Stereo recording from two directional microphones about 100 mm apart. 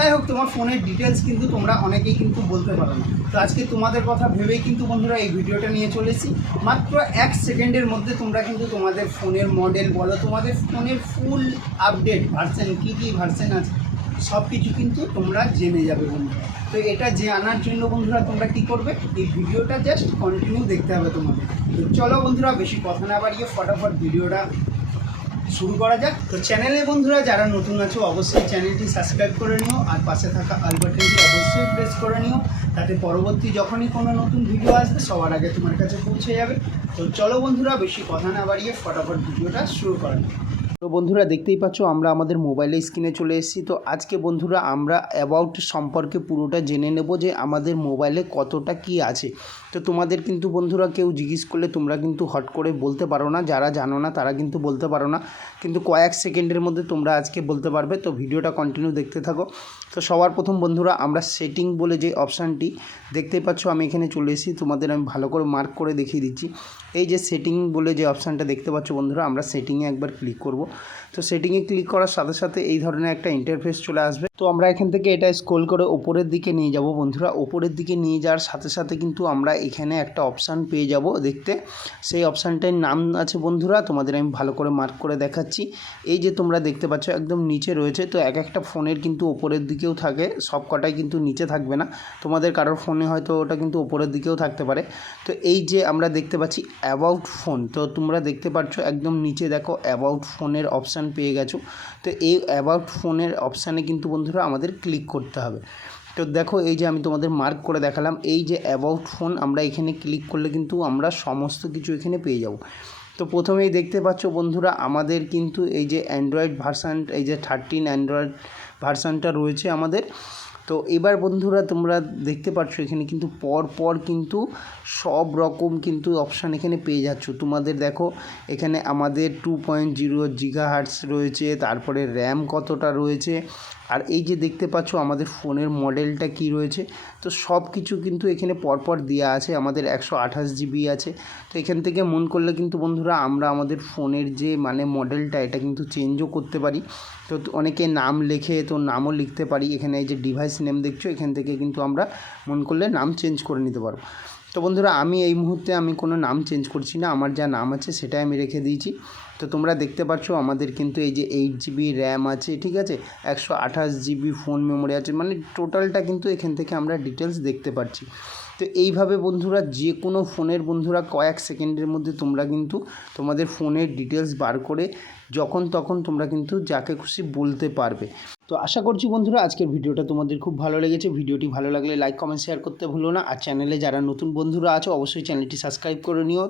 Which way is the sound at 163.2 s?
30° left (ahead or behind).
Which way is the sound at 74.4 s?
80° left.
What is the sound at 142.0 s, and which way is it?
Speech, 15° left (ahead or behind).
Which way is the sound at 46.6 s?
40° left (ahead or behind).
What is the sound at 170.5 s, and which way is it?
Speech, 30° left (ahead or behind).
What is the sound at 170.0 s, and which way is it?
Speech, 20° left (ahead or behind).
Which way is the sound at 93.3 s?
35° left (ahead or behind).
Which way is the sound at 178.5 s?
55° left (ahead or behind).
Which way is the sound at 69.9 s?
30° left (ahead or behind).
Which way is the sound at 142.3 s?
25° left (ahead or behind).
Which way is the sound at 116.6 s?
30° left (ahead or behind).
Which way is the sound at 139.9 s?
25° left (ahead or behind).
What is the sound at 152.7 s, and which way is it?
Speech, 35° left (ahead or behind).